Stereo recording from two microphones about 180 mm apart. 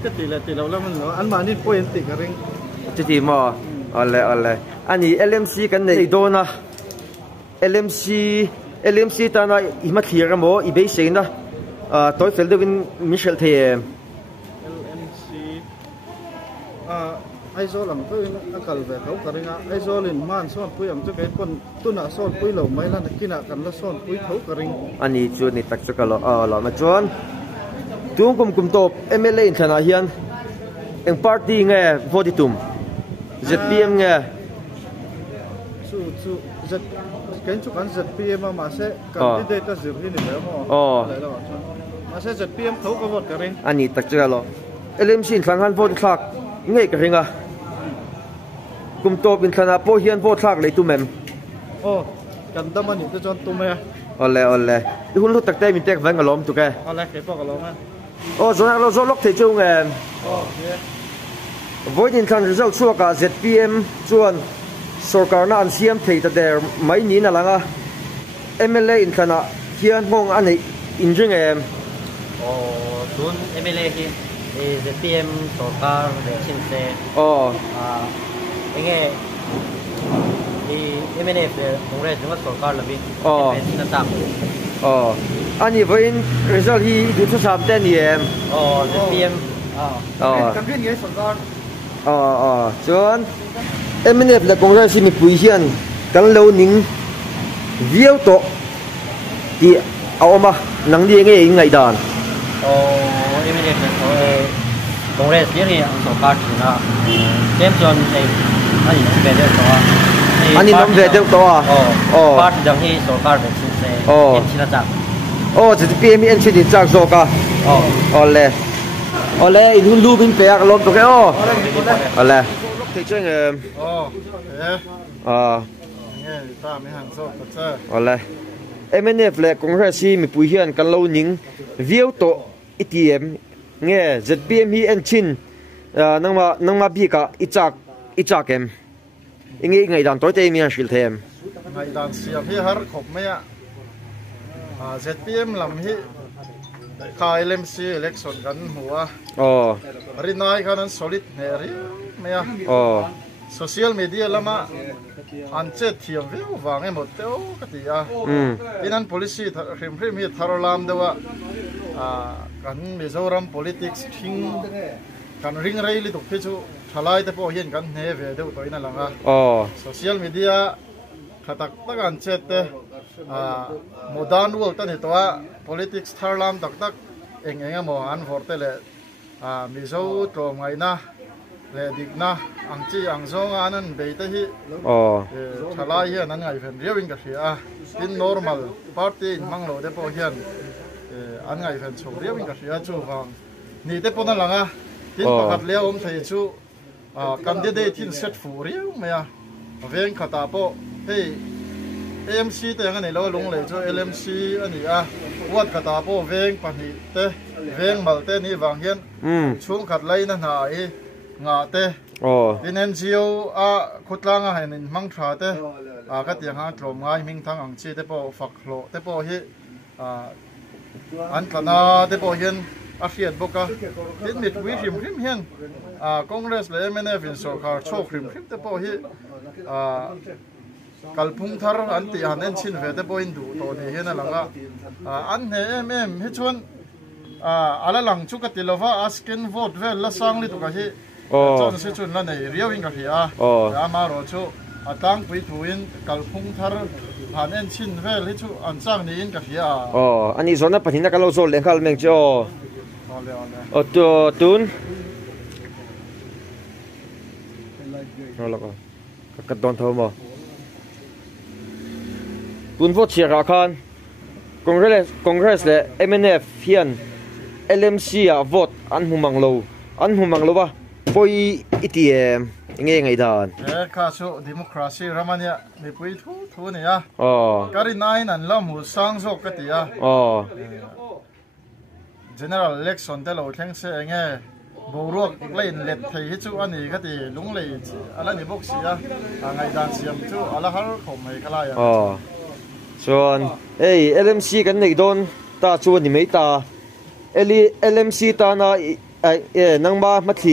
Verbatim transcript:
ตีละตีเราแล้วมันอันมานี่ป่วยตีกันเองจะตีมั้งอ๋อเลยอ๋อเลยอันนี้ แอล เอ็ม ซี กันเนี่ยโดนนะ แอล เอ็ม ซี แอล เอ็ม ซี ตอนนั้นอีมาเทียร์มั้งอีเบสเองนะอ่าตัวเฟลเดวินมิเชลเทีย แอล เอ็ม ซี อ่าไอโซลังตัวนักการเวทเขาการงานไอโซลินมันส่วนปุ้ยอันจะเป็นคนตัวน่ะส่วนปุ้ยเหล่าไม่ละนักกินกันละส่วนปุ้ยเขาการงอันนี้ชวนนี่ตักจะกันละอ่าละมาชวนตัวกลุ่มกลุ่มโต เอ็ม แอล เอ ขนาดเฮียนเอ็งพาร์ตี้ไงโวติตุม เซด พี เอ็ม ไงสู้สู้จะเกินจุกัน เซด พี เอ็ม มาเสกกันที่เดต้าสิบที่นี่แล้วมั้งอ๋อมาเสก เซด พี เอ็ม เขาก็โหวตกันเองอันนี้ตักจะกันละ แอล เอ็ม ซี สังหารโหวตคลักไงกันเองอ่ะกลุ่มโตเป็นขนาดโปเฮียนโหวตคลักเลยตุ้มเอ็มโอ้กันดำมันอยู่ที่จอนตุ้มเอ็มอ๋อเลยอ๋อเลยที่คุณรู้ตักเต้มีเต็กแหวงกับล้มถูกแก่อ๋อเลยเก็บพวกกับล้มอ่ะโอ้ส่วนเราโซล็อกเทจูงเอ็มโอ้โว้ยนี่คันเราชัวร์กับ เซด พี เอ็ม ส่วนสุรการนั่นเสียมเทตเดอร์ไม่หนีนั่นแหละ เอ็ม แอล เอ อินขนาดเฮียนมองอันนี้อินจึงเอ็มโอ้ส่วน เอ็ม แอล เอ ที่ เซด พี เอ็ม สุรการเดชินเซโอ้อ่าเองที่ เอ็ม แอล เอ เป็นคงเรียกว่าสุรการละพี่เป็นที่นั่นตามอ๋ออันนี้เป็นเรื่องที่ดูทุกสามเดือนนี่เองอ๋อ เซด พี เอ็ม อ๋ออ๋อกันเป็นยังสุรการอ๋ออ๋อส่วน เอ็ม แอล เอ เป็นคงเรียกที่มีปุยเฮียนกันเหล่านี้เวียวโตที่เอามาหนังดีไงยังไงด่านอ๋อ เอ็ม แอล เอ เป็นคงเรียกคงเรียกที่นี่สุรการที่นะเต็มส่วนในอันนี้เป็นเรื่องตัวอันนี้น้ำเวทตัวอ๋อพาร์ทดังที่สุรการเป็นชิ้นเศษเอ็มชินจักรโอ้จะเป็นมีเอ็มชินจักรโซกะอ๋ออ๋อเลยอ๋อเลยอินทุนดูเป็นเปียกลมตัวแค่อ๋ออ๋อเลยที่ช่วยเงินอ๋ออ๋อเนี่ยตาไม่หันโซกะอ๋อเลยเอ็มเอฟเลยคงแค่ซีมีปุยเฮียนกันเล่าหนิงวิวโตอีทีเอ็มเนี่ยจะเป็นมีเอ็มชินอ่านั่งมานั่งมาบีกะอีจักอีจักเอ็มยังไงไงดันตัวเต็มมีอันสิลเทมไงดันเสียพี่ฮาร์ขบไม่อะอ่าเซตพีเอ็มลำที่คายเลมซีเล็กส่วนกันหัวอ๋อรินน้อยเขานั้น solid เนี่ยริไม่อะอ๋อ social media ละมา อันเจ็ดเทียมวิววางให้หมดเต้าก็ตีอ่ะที่นั่น policy เข็มเข็มมีทารลามเดียวอ่ากันมิโซรัม politics ทิ้งกันริงไรลิตุกพิจูทลายแต่พอเห็นกันเนเวเดียวตัวนั้นหลังอ่ะ social media ขัดตักตักอันเจ็ดเตอ่า modern world ตั้งแต่ตัว politics ทารลามตักตักเองเองอ่ะมองอันฟอร์เตเลอ่ามิโซตรงไงนะเลดิกนะอังจีอังซงอันนั้นเบย์ที่ทลายเฮียนั่นไงเป็นเรียวิ่งกับเฮียที่ normal party มังโลเดปอเฮียนอันไงเป็นชูเรียวิ่งกับเฮียชูฟังนี่เดปอนั่นหลังอ่ะที่ประกาศเลี้ยวอมเทชูกันเดย์ที่เซตฟูเรียวไหมอ่ะเวียนขัดตาโปเฮ้ย เอ็ม ซี แต่ยังไงเราลงเลยชู เอล เอ็ม ซี อันนี้อ่ะวัดขัดตาโปเวียนปนิเตเวียนมัลเตนี่วางเฮียนช่วงขัดไล่นั่นหายงาเตดินเอ็นจีโออ่ะขุดล่างอ่ะเห็นมังทราเตอ่ะก็เตียงอ่ะตรงง่ายมิ่งทางอังชีเตปอฝักโลเตปอฮีอ่ะอันตนาเตปอเห็นอาเซียนบุกอ่ะดินมิดวิชิมคริมเห็นอ่ะคอนเกรสเลยไม่แน่ฟินโซคาร์โชคริมคริมเตปอฮีอ่ะกัลพุงทาร์อันตีหันเอ็นชินเวเตปออินดูตัวนี้เห็นอะไรก็อ่ะอันเอ็มเอ็มฮิชวนอ่ะอะไรหลังชุกติลว่าอัสกินโหวตเวลละสังลิตุกะฮีจนสิจุนนั่นเองเรียวิ่งกับเฮียอามาโรชูอาตั้งไปถูอินกัลพุงทาร์ผ่านเอ็นชินเวลฮิชูอันสังนี่อินกับเฮียอ๋ออันนี้ส่วนนั้นปะทินักเราโซลเลี้ยงข้าวเมงจ่อโอ้ตัวตุนเอาละก็กระโดดเท่ามั้งตุนโฟเชียร์กันคอนเกรสคอนเกรสเลย เอ็ม เอ็น เอฟ เฮียน เอล เอ็ม ซี อ่ะโหวตอันหุมังโลอันหุมังโลวะพอยอีทีเอ็มยังไงยังไงด่านเอ๊ะข้าสู้ดิโมคราซีรามันเนี่ยมีปุยทูทูเนี่ยอ่ะอ๋อการินายนั่นล้อมหัวสังโซกติอ่ะอ๋อ general election แต่เราแข่งเสียงไงโบรวกเล่นเล็ดไทยฮิจูอันนี้ก็ตีลุงเลยอะไรนี่พวกเสียไงด่านเสียมทูอะไรฮาร์คอมให้ขลายอ่ะอ๋อส่วนเอ้ เอล เอ็ม ซี กันในโดนตาชวนนี่ไม่ตาเอล เอ็ม ซี ตาน่ะไอ้เอ๋นังบ้ามาที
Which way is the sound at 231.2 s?
5° left (ahead or behind).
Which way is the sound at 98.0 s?
15° left (ahead or behind).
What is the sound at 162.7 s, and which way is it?
A man's voice, 5° left (ahead or behind).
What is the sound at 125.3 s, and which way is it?
A man's voice, 15° right (ahead or behind).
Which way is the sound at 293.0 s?
10° right (ahead or behind).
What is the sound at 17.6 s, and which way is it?
A man's voice, 20° left (ahead or behind).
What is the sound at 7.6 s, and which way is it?
A man's voice, 15° left (ahead or behind).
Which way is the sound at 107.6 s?
Centre (ahead or behind).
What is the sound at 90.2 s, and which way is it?
Speech, centre (ahead or behind).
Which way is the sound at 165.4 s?
5° left (ahead or behind).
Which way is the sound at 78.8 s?
15° right (ahead or behind).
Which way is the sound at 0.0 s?
15° right (ahead or behind).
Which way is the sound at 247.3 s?
5° left (ahead or behind).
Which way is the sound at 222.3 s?
Centre (ahead or behind).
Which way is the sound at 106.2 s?
5° left (ahead or behind).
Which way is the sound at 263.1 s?
5° right (ahead or behind).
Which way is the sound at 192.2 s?
5° left (ahead or behind).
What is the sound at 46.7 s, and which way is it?
Speech, 10° left (ahead or behind).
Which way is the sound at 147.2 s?
5° left (ahead or behind).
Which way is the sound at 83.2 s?
5° left (ahead or behind).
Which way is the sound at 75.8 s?
5° right (ahead or behind).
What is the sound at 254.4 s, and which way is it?
Speech, centre (ahead or behind).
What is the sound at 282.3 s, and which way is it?
Speech, 5° left (ahead or behind).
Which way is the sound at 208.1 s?
Centre (ahead or behind).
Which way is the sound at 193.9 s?
5° left (ahead or behind).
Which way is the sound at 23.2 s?
20° left (ahead or behind).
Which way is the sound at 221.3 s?
10° left (ahead or behind).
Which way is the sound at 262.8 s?
20° right (ahead or behind).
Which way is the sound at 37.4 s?
20° left (ahead or behind).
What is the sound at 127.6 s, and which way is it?
Speech, 10° left (ahead or behind).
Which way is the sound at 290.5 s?
5° left (ahead or behind).